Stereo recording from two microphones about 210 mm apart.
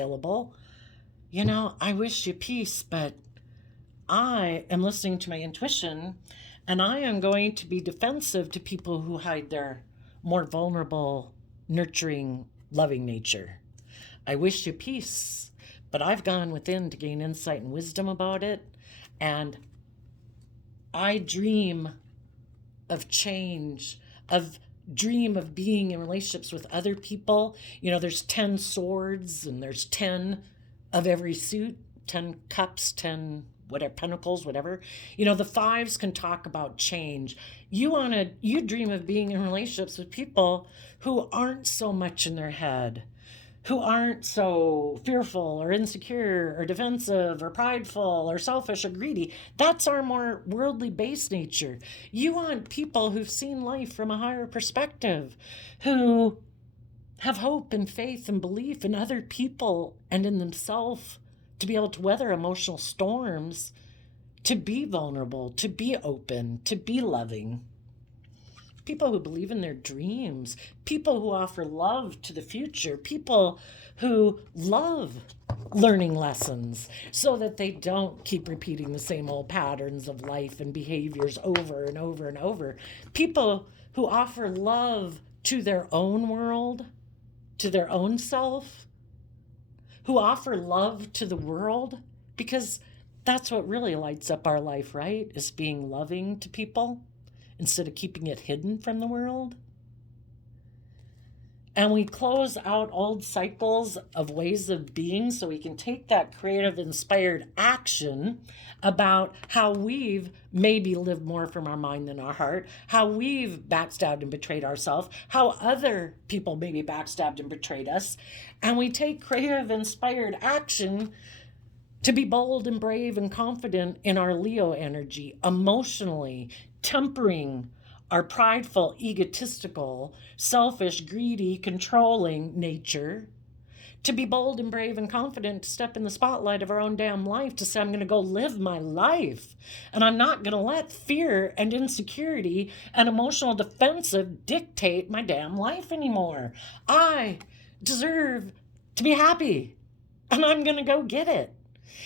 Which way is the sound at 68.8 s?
40° left (ahead or behind).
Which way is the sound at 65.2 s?
35° left (ahead or behind).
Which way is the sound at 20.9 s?
35° left (ahead or behind).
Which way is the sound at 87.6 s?
35° left (ahead or behind).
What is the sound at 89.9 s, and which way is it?
Speech, 35° left (ahead or behind).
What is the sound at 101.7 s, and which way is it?
Speech, 35° left (ahead or behind).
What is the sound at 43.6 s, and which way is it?
Speech, 35° left (ahead or behind).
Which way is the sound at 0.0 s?
40° left (ahead or behind).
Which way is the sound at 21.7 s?
40° left (ahead or behind).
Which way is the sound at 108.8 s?
35° left (ahead or behind).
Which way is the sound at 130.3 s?
35° left (ahead or behind).